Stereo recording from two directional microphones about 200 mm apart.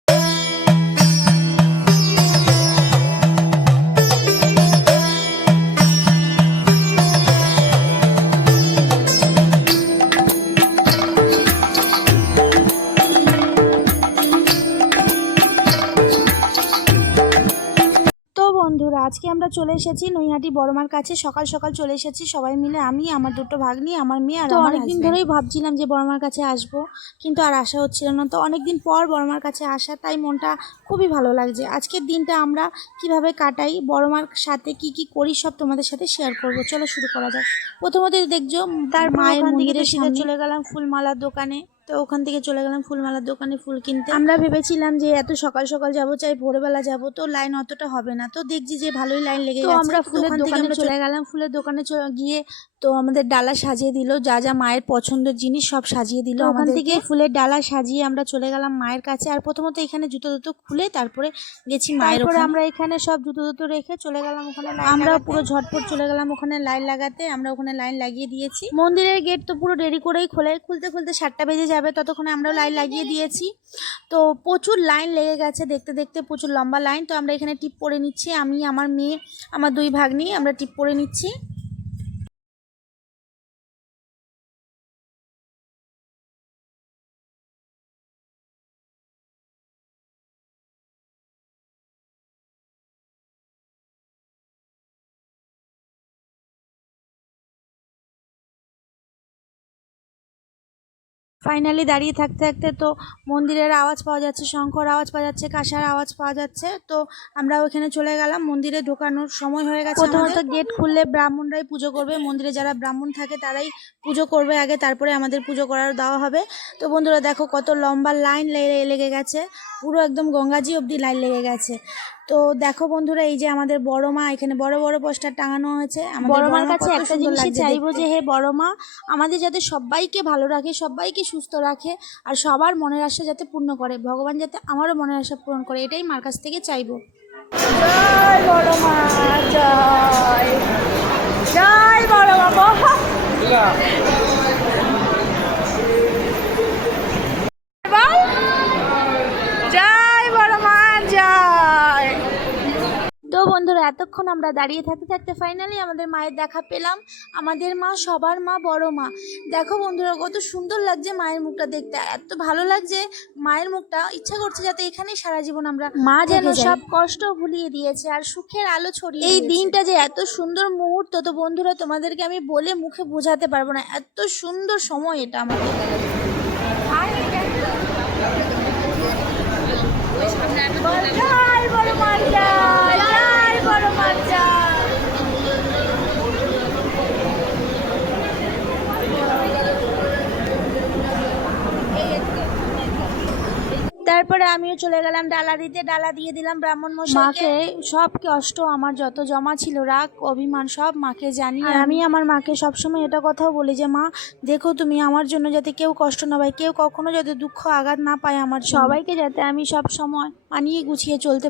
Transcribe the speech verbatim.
বন্ধুরা আজকে আমরা চলে এসেছি নৈহাটি বড়মার কাছে। সকাল সকাল চলে এসেছি সবাই মিলে, আমি আমার দুটো ভাগ্নি, আমার মেয়ে আর আমার। অনেকদিন ধরেই ভাবছিলাম যে বড়মার কাছে আসব, কিন্তু আর আসা হচ্ছিল না। তো অনেকদিন পর বড়মার কাছে আসা, তাই মনটা খুবই ভালো লাগছে। আজকের দিনটা আমরা কিভাবে কাটাই, বড়মার সাথে কি কি করি, সব তোমাদের সাথে শেয়ার করব। চলো শুরু করা যাক। প্রথমত দেখছো তার মায়ের মন্দিরের সামনে চলে গেলাম ফুলমালার দোকানে। তো ওখান থেকে চলে গেলাম ফুলমালার দোকানে ফুল কিনতে। আমরা ভেবেছিলাম যে এত সকাল সকাল যাবো, চাই ভোরবেলা যাবো, তো লাইন অতটা হবে না। তো দেখছি যে ভালোই লাইন লেগে গেছে। আমরা ফুলের দোকানে চলে গেলাম। ফুলের দোকানে গিয়ে তো আমাদের ডালা সাজিয়ে দিল, যা যা মায়ের পছন্দের জিনিস সব সাজিয়ে দিল। ওখান থেকে ফুলের ডালা সাজিয়ে আমরা চলে গেলাম মায়ের কাছে। আর প্রথমত এখানে জুতো দুটো খুলে তারপরে গেছি মায়ের উপরে। আমরা এখানে সব জুতো দুটো রেখে চলে গেলাম ওখানে। আমরা পুরো ঝটপট চলে গেলাম ওখানে লাইন লাগাতে। আমরা ওখানে লাইন লাগিয়ে দিয়েছি। মন্দিরের গেট তো পুরো দেরি করেই খোলে, খুলতে খুলতে সাতটা বেজে যাবে, ততক্ষণে আমরা লাইন লাগিয়ে দিয়েছি। তো প্রচুর লাইন লেগে গেছে, দেখতে দেখতে প্রচুর লম্বা লাইন। তো আমরা এখানে টিপ পরে নিচ্ছি, আমি, আমার মেয়ে, আমার দুই ভাগ্নি, আমরা টিপ পরে নিচ্ছি। ফাইনালি দাঁড়িয়ে থাকতে থাকতে তো মন্দিরের আওয়াজ পাওয়া যাচ্ছে, শঙ্খর আওয়াজ পাওয়া যাচ্ছে, কাঁসার আওয়াজ পাওয়া যাচ্ছে। তো আমরা ওখানে চলে গেলাম। মন্দিরে ঢোকানোর সময় হয়ে গেছে। প্রথমত গেট খুললে ব্রাহ্মণরাই পুজো করবে। মন্দিরে যারা ব্রাহ্মণ থাকে তারাই পুজো করবে আগে, তারপরে আমাদের পুজো করার দেওয়া হবে। তো বন্ধুরা দেখো কত লম্বা লাইন লেগে গেছে, পুরো একদম গঙ্গাজি অবধি লাইন লেগে গেছে। তো দেখো বন্ধুরা, এই যে আমাদের বড় মা, এখানে বড় বড় পোস্টার টাঙানো হয়েছে। বড় মার কাছে একটা জিনিস চাইবো যে হে বড় মা, আমাদের যাতে সবাইকে ভালো রাখে, সবাইকে সুস্থ রাখে, আর সবার মনের আশা যাতে পূর্ণ করে। ভগবান যাতে আমারও মনের আশা পূরণ করে, এটাই মার কাছ থেকে চাইবো। জয় বড় মা, জয় জয় বড় মা। তো বন্ধুরা এতক্ষণ আমরা দাঁড়িয়ে থাকতে থাকতে ফাইনালি আমাদের মায়ের দেখা পেলাম। আমাদের মা, সবার মা, বড় মা। দেখো বন্ধুরা কত সুন্দর লাগছে মায়ের মুখটা দেখতে, এত ভালো লাগছে মায়ের মুখটা। ইচ্ছা করছে যাতে এখানেই সারা জীবন আমরা, মা যেন সব কষ্ট ভুলিয়ে দিয়েছে আর সুখের আলো ছড়িয়ে। এই দিনটা যে এত সুন্দর মুহূর্ত, তো বন্ধুরা তোমাদেরকে আমি বলে মুখে বোঝাতে পারবো না, এত সুন্দর সময় এটা আমাদের। তারপরে আমিও চলে গেলাম ডালা দিতে। ডালা দিয়ে দিলাম ব্রাহ্মণ মশাইকে। সব কষ্ট আমার যত জমা ছিল, রাগ অভিমান, সব মাকে জানি। আর আমি আমার মাকে সবসময় এটা কথাও বলি যে মা দেখো তুমি আমার জন্য যাতে কেউ কষ্ট না পায়, কেউ কখনো যাতে দুঃখ আঘাত না পায় আমার, সবাইকে যাতে আমি সব সময় মানিয়ে গুছিয়ে চলতে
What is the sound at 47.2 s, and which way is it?
A woman's voice, 35° left (ahead or behind).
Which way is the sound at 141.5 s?
10° left (ahead or behind).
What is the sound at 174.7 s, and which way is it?
A child's voice, 30° left (ahead or behind).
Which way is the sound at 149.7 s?
5° left (ahead or behind).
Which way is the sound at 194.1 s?
40° left (ahead or behind).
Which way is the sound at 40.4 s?
45° left (ahead or behind).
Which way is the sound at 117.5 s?
30° left (ahead or behind).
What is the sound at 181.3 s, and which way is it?
Speech, 10° left (ahead or behind).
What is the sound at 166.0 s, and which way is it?
A child's voice, 40° left (ahead or behind).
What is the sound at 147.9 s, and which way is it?
Vehicle, 5° left (ahead or behind).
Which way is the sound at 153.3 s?
45° left (ahead or behind).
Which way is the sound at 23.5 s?
55° left (ahead or behind).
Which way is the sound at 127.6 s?
40° left (ahead or behind).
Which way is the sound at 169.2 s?
40° left (ahead or behind).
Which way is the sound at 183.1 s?
10° left (ahead or behind).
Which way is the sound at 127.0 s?
20° left (ahead or behind).